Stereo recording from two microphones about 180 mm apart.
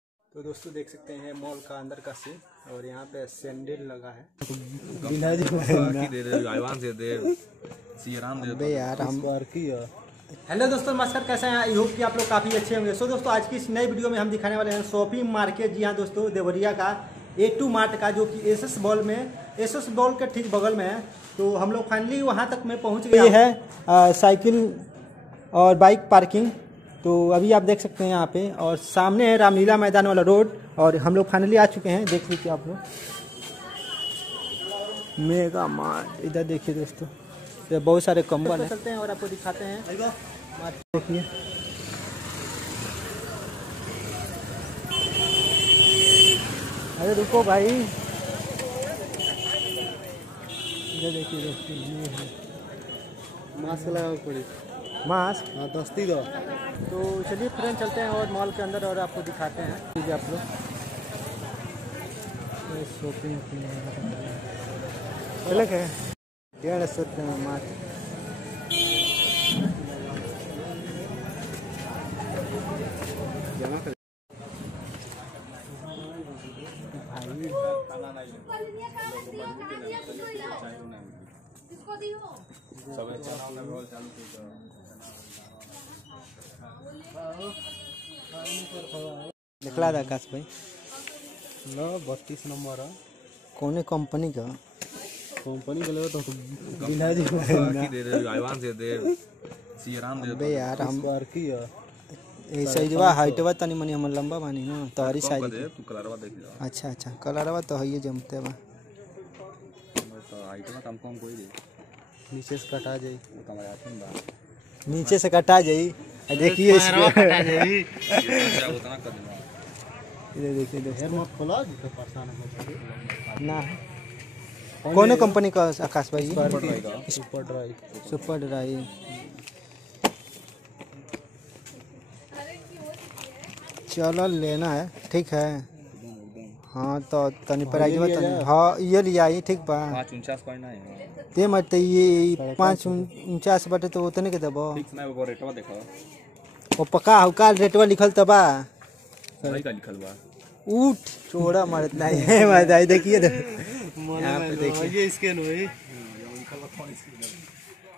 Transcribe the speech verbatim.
तो दोस्तों देख सकते हैं मॉल का अंदर का सीन और यहाँ पे सैंडल लगा है। यार हम हेलो दोस्तों नमस्कार, कैसे हैं? आई होप कि आप लोग काफ़ी अच्छे होंगे। सो दोस्तों आज की इस नई वीडियो में हम दिखाने वाले हैं शॉपिंग मार्केट। जी हाँ दोस्तों, देवरिया का ए टू मार्ट का, जो कि एस एस बॉल में एस एस बॉल के ठीक बगल में है। तो हम लोग फाइनली वहाँ तक में पहुँच गए हैं। साइकिल और बाइक पार्किंग तो अभी आप देख सकते हैं यहाँ पे, और सामने है रामलीला मैदान वाला रोड। और हम लोग फाइनली आ चुके हैं, देख लीजिए आप लोग मेगा मार्ट। इधर देखिए दोस्तों, तो बहुत सारे कंबल चलते हैं और आपको दिखाते हैं। देखिए अरे रुको भाई, इधर देखिए दोस्तों, ये है मास्क लगा पड़ी मास्क हाँ दस्ती दो। तो चलिए फ्रेंड चलते हैं और मॉल के अंदर और आपको दिखाते हैं। ठीक है आप लोग शॉपिंग अलग है, डेढ़ सौ रुपये में मास्क। जमा कर निकला था आकाश भाई लो बत्तीस नंबर कौन कंपनी का कंपनी का तो बिना जी दे दे आईवान से दे सीराम दे बे यार हम बार की ए साइजवा हाइटवा तनी मनी हम लंबा बानी ना तोरी साइज दे तू कलरवा देख ले। अच्छा अच्छा कलरवा तो है जमते बा तो हाइटवा कम कम कोई दे नीचे से कटा जाई वो तो हमारे हाथ में बा नीचे से कटा जाई। देखिए इसको कटा जाई उतना कर दूंगा। ये देखिए दोस्तों मत खोला तो परेशान है ना। कौन कंपनी का आकाश भाई? सुपर ड्राई सुपर ड्राई चलो लेना है, ठीक है। हाँ तो तनी प्राइस बता। हाँ ये लिया ही ठीक बा पाँच उनचास पॉइंट है ते मत ये पाँच उनचास बटे तो उतने के दबो फिक्स ना वो रेटवा देखो वो पका का रेटवा लिखल तबा सही का लिखल बा उठ छोड़ा मारत नहीं है भाई। देखिए यहां पे देखिए ये स्कैन होई लिखल बा कौन स्कैन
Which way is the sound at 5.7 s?
5° left (ahead or behind).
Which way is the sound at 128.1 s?
10° left (ahead or behind).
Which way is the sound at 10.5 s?
5° left (ahead or behind).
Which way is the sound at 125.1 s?
Centre (ahead or behind).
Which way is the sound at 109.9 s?
Centre (ahead or behind).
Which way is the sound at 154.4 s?
60° right (ahead or behind).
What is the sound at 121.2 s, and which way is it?
Speech, 35° left (ahead or behind).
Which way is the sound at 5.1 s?
30° left (ahead or behind).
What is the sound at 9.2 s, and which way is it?
Speech, 55° left (ahead or behind).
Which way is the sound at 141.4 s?
10° left (ahead or behind).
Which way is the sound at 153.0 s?
20° left (ahead or behind).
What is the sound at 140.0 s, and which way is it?
Speech, 10° right (ahead or behind).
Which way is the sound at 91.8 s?
45° left (ahead or behind).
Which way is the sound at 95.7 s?
30° left (ahead or behind).